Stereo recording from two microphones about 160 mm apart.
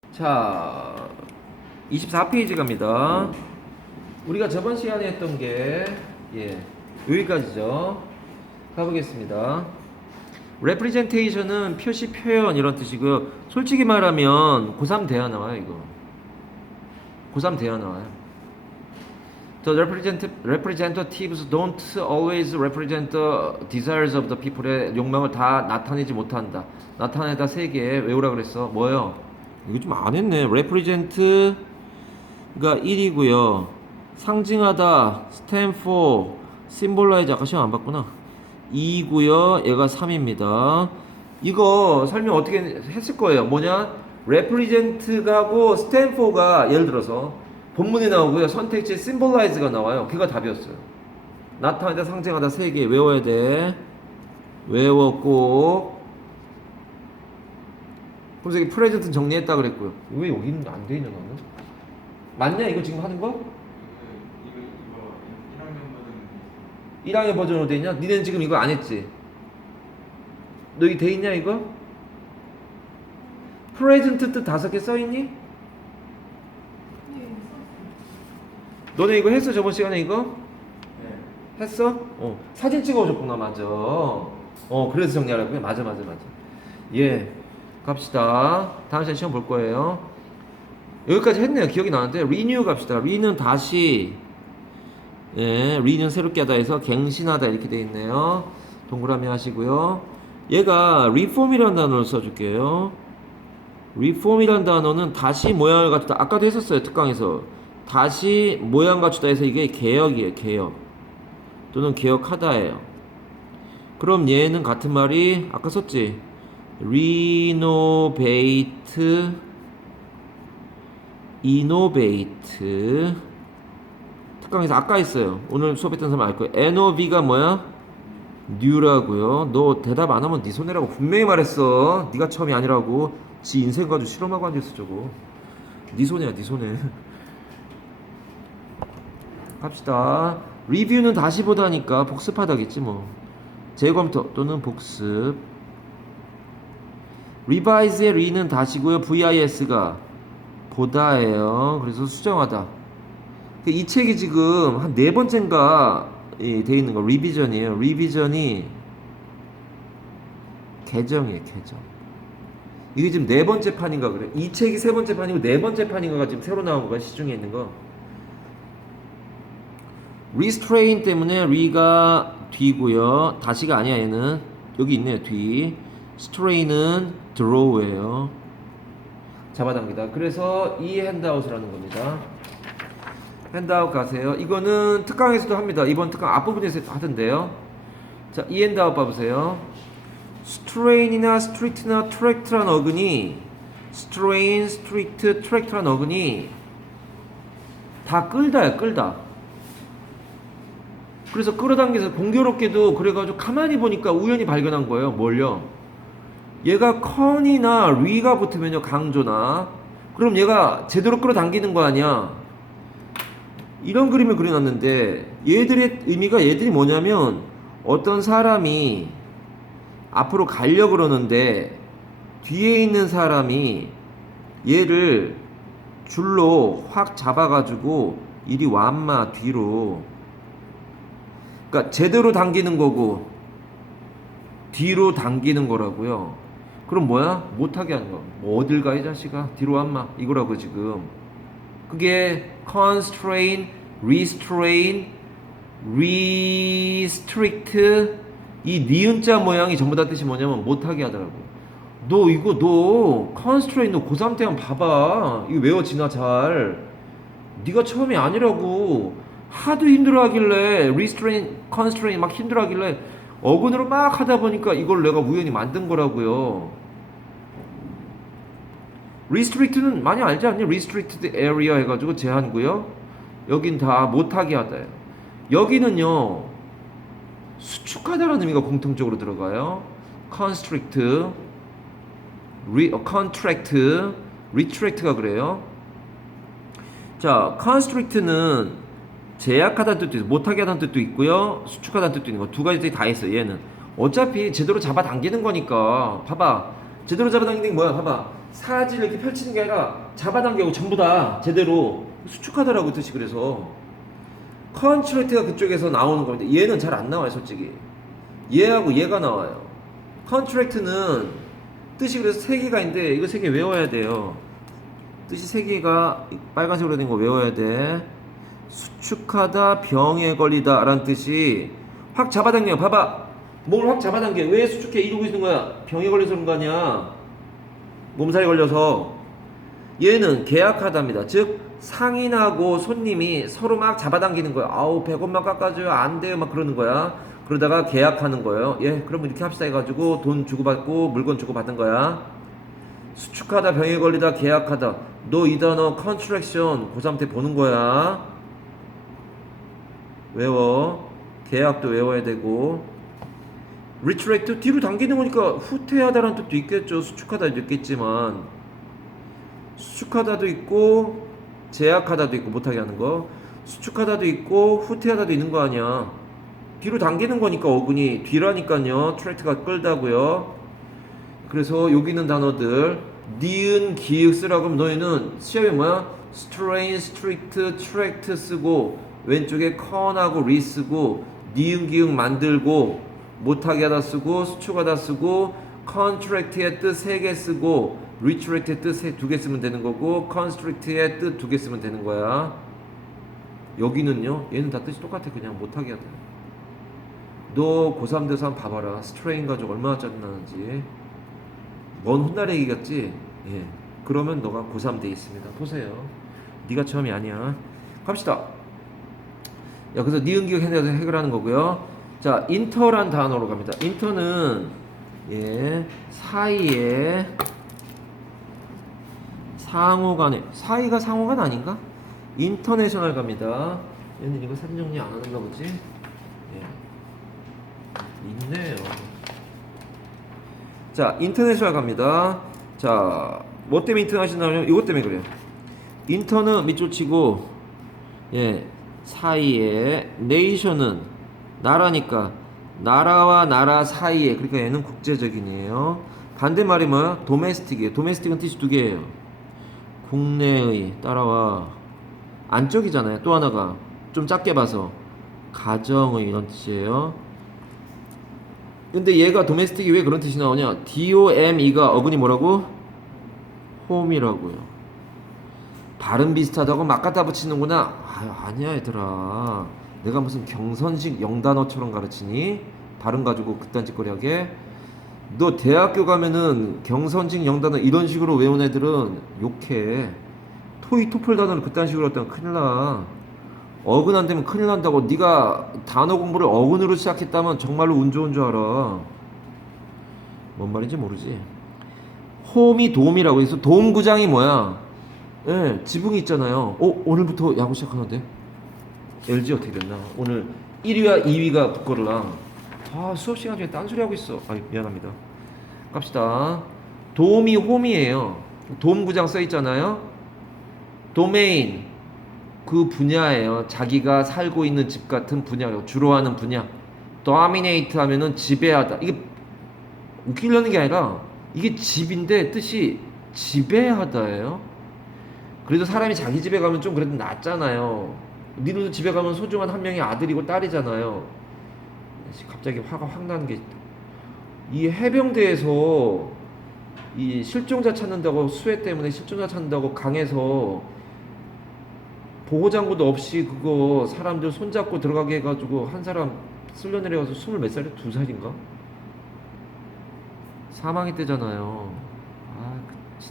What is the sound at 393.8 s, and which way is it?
A man's voice, 15° right (ahead or behind).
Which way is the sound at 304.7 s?
20° right (ahead or behind).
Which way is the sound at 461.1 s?
30° right (ahead or behind).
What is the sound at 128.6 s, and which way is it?
Speech, 30° right (ahead or behind).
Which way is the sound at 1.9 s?
10° right (ahead or behind).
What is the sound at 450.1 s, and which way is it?
A man's voice, 30° right (ahead or behind).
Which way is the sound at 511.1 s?
10° right (ahead or behind).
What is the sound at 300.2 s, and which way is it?
A man's voice, 15° right (ahead or behind).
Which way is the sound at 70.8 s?
Centre (ahead or behind).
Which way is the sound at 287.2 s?
15° right (ahead or behind).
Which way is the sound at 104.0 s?
35° right (ahead or behind).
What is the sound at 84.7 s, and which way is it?
A man's voice, 5° left (ahead or behind).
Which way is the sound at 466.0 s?
30° right (ahead or behind).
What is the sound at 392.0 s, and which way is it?
A man's voice, 15° right (ahead or behind).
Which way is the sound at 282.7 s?
5° right (ahead or behind).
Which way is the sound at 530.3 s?
5° right (ahead or behind).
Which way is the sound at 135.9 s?
35° right (ahead or behind).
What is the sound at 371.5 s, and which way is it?
A man's voice, 15° right (ahead or behind).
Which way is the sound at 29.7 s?
35° right (ahead or behind).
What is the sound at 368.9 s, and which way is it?
A man's voice, 15° right (ahead or behind).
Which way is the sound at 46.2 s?
20° right (ahead or behind).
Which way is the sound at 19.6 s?
10° right (ahead or behind).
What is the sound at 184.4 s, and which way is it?
A man's voice, 10° right (ahead or behind).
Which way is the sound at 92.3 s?
10° right (ahead or behind).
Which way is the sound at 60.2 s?
10° right (ahead or behind).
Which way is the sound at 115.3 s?
35° right (ahead or behind).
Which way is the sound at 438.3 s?
30° right (ahead or behind).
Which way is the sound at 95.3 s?
35° right (ahead or behind).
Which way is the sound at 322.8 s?
10° right (ahead or behind).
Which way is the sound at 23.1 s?
10° right (ahead or behind).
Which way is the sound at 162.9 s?
20° right (ahead or behind).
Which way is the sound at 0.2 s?
Centre (ahead or behind).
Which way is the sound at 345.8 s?
15° right (ahead or behind).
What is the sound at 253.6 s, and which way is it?
Speech, 10° right (ahead or behind).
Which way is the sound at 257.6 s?
Centre (ahead or behind).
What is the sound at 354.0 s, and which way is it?
A man's voice, 15° right (ahead or behind).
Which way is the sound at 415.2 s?
20° right (ahead or behind).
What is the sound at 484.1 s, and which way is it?
A man's voice, 20° right (ahead or behind).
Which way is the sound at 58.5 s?
25° right (ahead or behind).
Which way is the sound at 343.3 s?
15° right (ahead or behind).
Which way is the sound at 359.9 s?
20° right (ahead or behind).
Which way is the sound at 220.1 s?
25° right (ahead or behind).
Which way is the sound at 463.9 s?
30° right (ahead or behind).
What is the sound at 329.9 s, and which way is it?
Speech, 15° right (ahead or behind).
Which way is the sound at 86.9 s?
5° right (ahead or behind).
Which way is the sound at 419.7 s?
30° right (ahead or behind).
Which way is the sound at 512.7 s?
5° right (ahead or behind).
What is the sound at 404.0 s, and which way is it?
A man's voice, 20° right (ahead or behind).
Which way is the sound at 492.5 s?
30° right (ahead or behind).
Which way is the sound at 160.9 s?
20° right (ahead or behind).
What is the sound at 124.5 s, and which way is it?
Speech, 35° right (ahead or behind).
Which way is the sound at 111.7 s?
35° right (ahead or behind).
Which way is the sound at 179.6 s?
10° right (ahead or behind).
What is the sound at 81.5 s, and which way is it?
A man's voice, centre (ahead or behind).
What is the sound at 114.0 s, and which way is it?
Speech, 35° right (ahead or behind).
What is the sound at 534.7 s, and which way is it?
A man's voice, 5° right (ahead or behind).